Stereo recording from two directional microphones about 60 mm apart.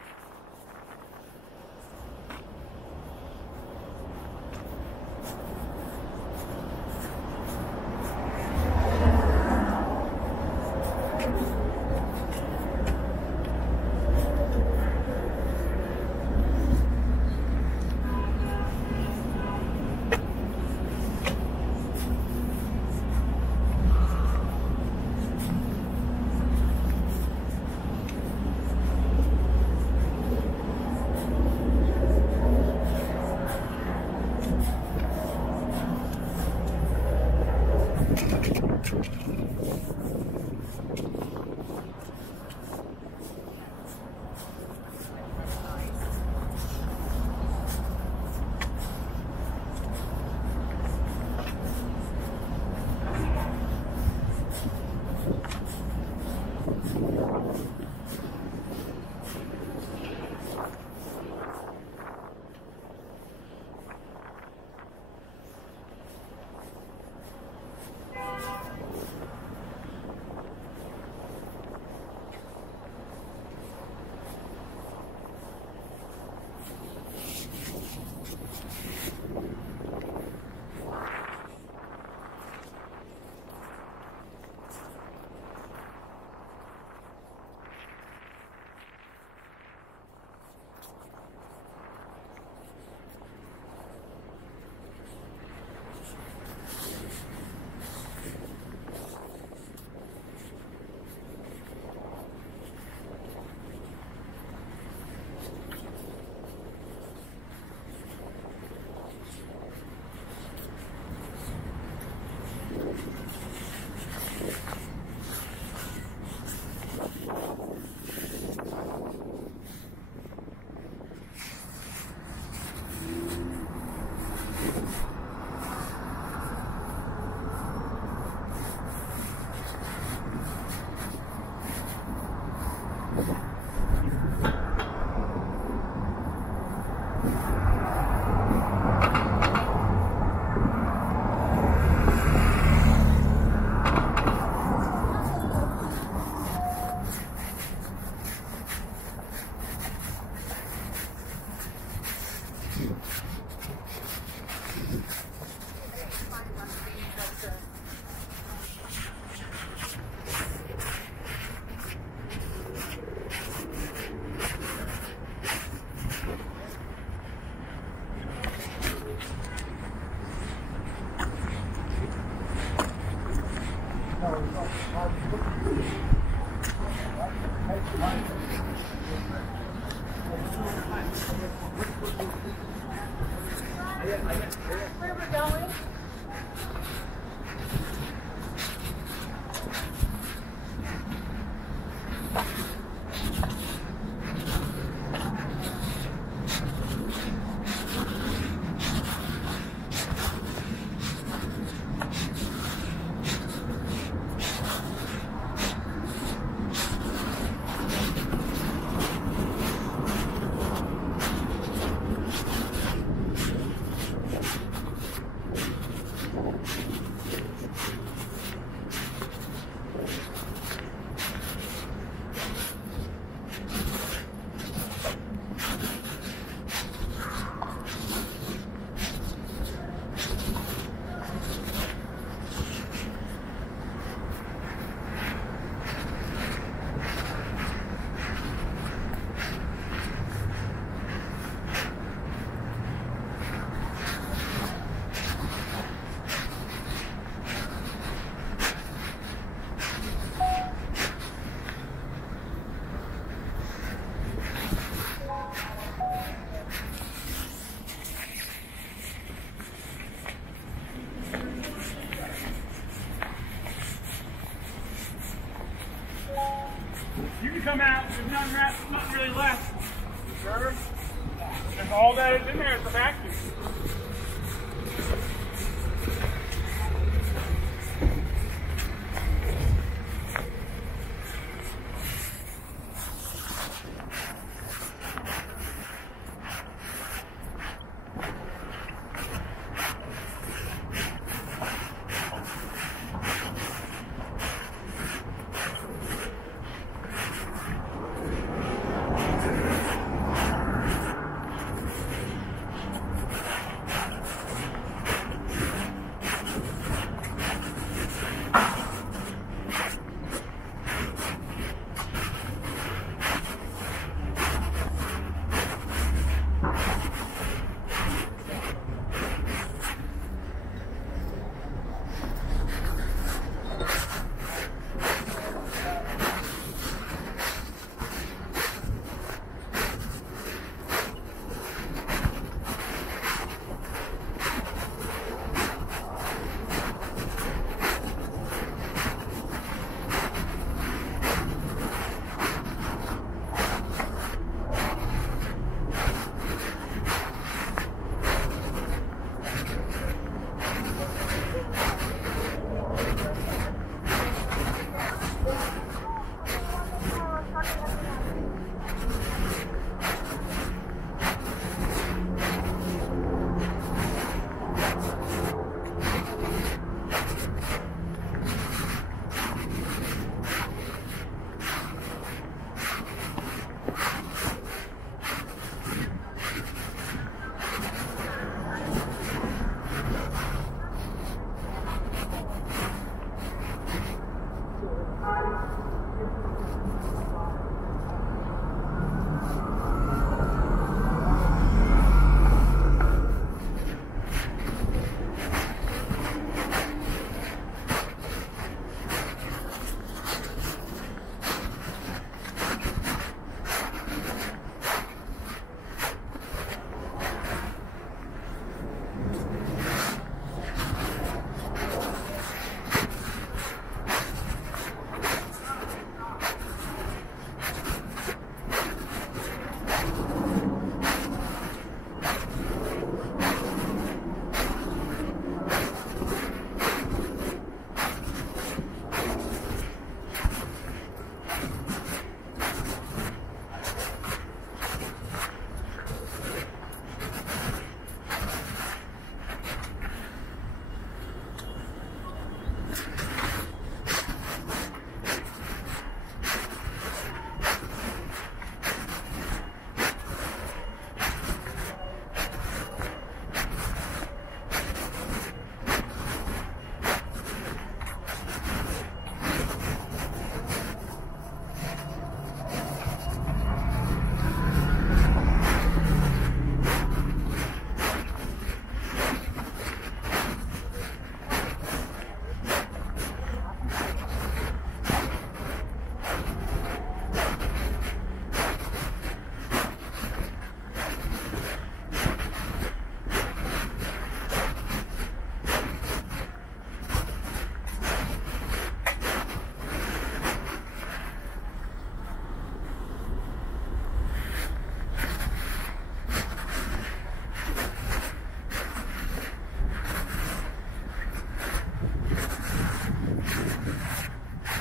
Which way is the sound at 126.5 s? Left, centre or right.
Left.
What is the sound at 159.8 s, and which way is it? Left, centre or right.
Rub, centre.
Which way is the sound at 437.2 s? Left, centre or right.
Right.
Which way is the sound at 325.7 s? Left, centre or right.
Right.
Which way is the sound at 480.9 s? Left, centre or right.
Right.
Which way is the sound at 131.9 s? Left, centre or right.
Left.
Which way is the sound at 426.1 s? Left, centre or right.
Right.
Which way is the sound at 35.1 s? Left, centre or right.
Left.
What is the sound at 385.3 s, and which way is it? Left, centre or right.
Vehicle, left.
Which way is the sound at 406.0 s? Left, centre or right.
Right.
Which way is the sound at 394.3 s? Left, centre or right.
Right.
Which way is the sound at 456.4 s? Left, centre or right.
Right.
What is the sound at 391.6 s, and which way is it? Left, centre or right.
Vehicle, left.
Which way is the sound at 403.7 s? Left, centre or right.
Right.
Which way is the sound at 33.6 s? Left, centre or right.
Centre.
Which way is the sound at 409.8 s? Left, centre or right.
Right.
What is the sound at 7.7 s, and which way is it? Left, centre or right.
Vehicle, centre.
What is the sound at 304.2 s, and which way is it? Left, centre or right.
Rub, right.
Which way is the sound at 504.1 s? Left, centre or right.
Right.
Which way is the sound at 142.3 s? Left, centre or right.
Left.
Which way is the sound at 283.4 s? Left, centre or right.
Right.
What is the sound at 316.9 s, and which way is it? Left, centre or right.
Wood, right.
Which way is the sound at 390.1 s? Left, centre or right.
Left.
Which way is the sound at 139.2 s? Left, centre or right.
Left.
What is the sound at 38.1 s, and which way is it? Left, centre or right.
Vehicle, right.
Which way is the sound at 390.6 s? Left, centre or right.
Left.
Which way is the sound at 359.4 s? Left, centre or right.
Right.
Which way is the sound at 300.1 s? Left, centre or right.
Left.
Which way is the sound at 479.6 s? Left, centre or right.
Centre.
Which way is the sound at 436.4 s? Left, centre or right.
Right.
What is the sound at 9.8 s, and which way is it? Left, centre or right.
Vehicle, centre.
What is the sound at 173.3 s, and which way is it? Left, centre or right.
Vehicle, centre.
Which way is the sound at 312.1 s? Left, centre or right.
Right.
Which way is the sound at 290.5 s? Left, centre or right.
Right.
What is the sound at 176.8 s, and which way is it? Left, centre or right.
Vehicle, centre.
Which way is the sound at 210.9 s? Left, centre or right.
Centre.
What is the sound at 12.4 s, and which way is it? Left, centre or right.
Vehicle, centre.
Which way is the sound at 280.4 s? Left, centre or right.
Right.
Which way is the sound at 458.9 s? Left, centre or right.
Right.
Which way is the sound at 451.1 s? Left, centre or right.
Centre.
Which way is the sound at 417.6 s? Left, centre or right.
Right.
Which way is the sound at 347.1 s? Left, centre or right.
Centre.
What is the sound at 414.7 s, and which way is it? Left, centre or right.
Shuffle, right.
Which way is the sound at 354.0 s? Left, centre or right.
Right.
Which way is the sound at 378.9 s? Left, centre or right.
Centre.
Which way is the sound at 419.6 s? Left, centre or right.
Centre.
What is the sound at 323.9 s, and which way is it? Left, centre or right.
Wood, right.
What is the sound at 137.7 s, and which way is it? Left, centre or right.
Music, left.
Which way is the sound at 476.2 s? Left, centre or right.
Right.